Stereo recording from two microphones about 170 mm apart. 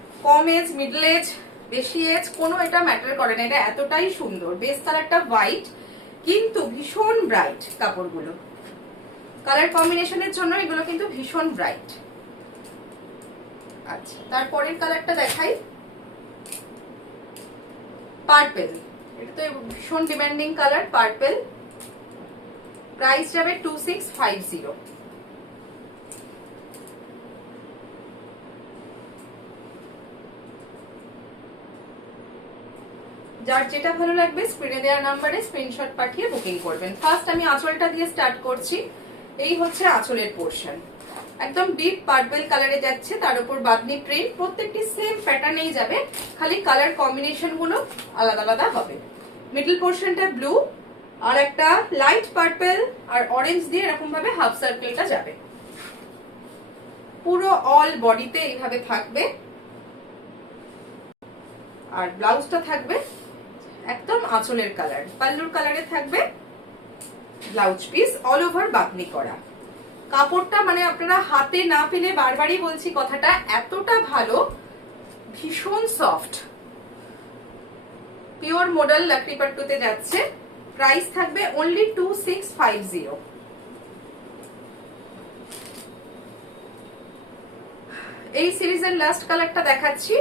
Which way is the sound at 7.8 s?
20° left (ahead or behind).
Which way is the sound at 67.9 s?
15° left (ahead or behind).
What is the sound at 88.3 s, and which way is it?
A woman's voice, 20° left (ahead or behind).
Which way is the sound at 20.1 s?
20° left (ahead or behind).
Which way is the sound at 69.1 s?
30° left (ahead or behind).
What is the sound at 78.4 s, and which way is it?
A woman's voice, 20° left (ahead or behind).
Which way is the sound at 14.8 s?
20° left (ahead or behind).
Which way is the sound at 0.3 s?
20° left (ahead or behind).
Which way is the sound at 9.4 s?
15° left (ahead or behind).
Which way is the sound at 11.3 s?
20° left (ahead or behind).